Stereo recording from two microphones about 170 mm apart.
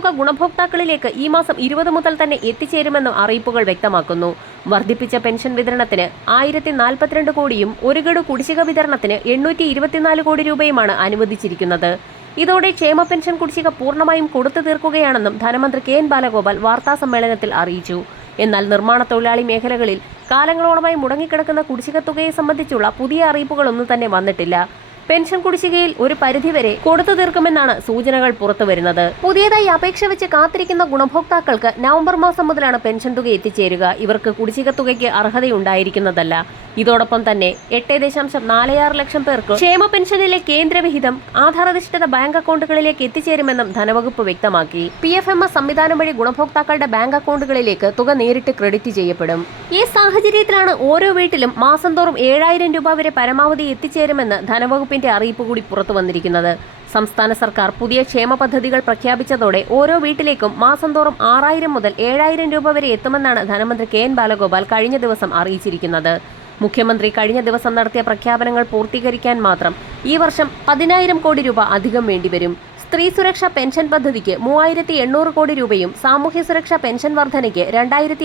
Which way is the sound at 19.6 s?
25° right (ahead or behind).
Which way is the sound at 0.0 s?
25° right (ahead or behind).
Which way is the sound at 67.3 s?
15° right (ahead or behind).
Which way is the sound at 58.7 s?
25° right (ahead or behind).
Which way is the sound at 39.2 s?
25° right (ahead or behind).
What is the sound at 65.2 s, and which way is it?
A woman's voice, 25° right (ahead or behind).